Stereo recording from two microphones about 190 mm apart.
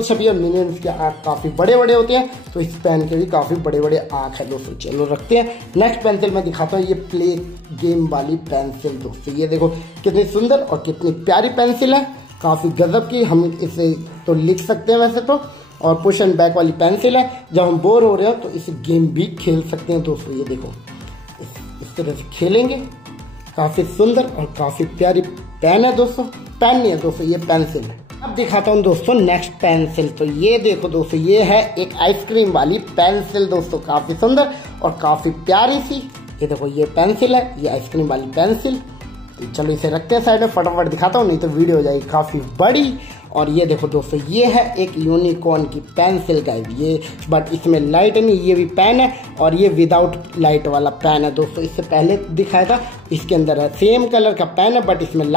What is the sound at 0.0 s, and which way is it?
Speech, 30° left (ahead or behind).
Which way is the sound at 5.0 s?
40° left (ahead or behind).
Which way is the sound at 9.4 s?
35° left (ahead or behind).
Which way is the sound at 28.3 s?
30° left (ahead or behind).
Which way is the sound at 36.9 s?
30° left (ahead or behind).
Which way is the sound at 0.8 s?
20° left (ahead or behind).